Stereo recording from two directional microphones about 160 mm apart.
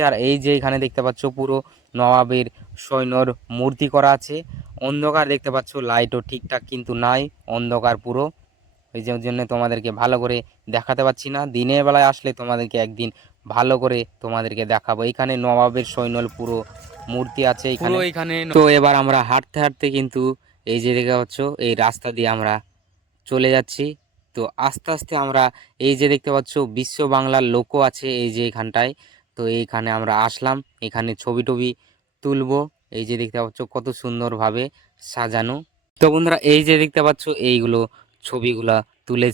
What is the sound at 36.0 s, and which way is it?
Speech, 40° right (ahead or behind).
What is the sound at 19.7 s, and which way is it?
Speech, 35° right (ahead or behind).